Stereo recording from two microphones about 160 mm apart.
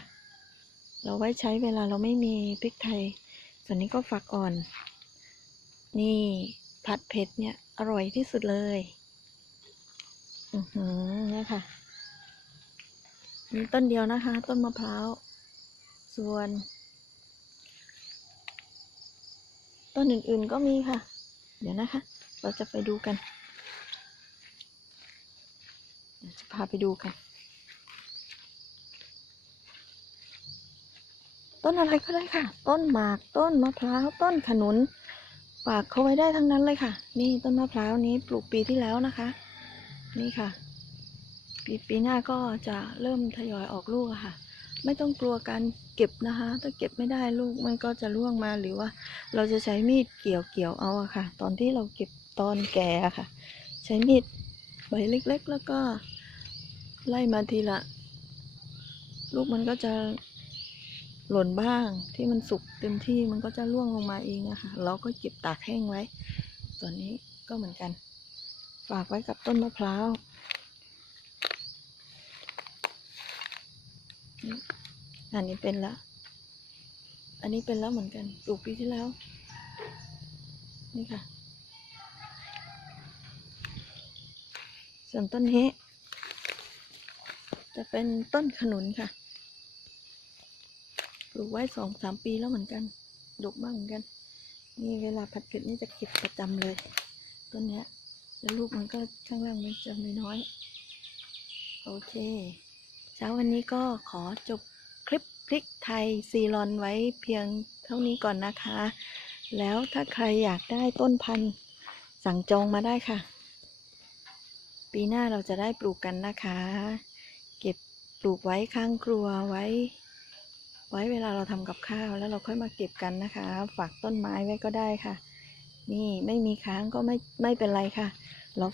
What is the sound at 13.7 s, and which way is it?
Speech, 10° left (ahead or behind).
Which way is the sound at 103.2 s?
5° left (ahead or behind).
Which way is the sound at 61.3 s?
Centre (ahead or behind).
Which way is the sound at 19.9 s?
5° right (ahead or behind).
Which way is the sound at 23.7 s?
75° left (ahead or behind).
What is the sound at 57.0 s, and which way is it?
Speech, centre (ahead or behind).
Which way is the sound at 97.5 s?
30° left (ahead or behind).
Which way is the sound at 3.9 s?
10° left (ahead or behind).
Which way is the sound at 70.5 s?
90° left.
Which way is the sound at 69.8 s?
10° left (ahead or behind).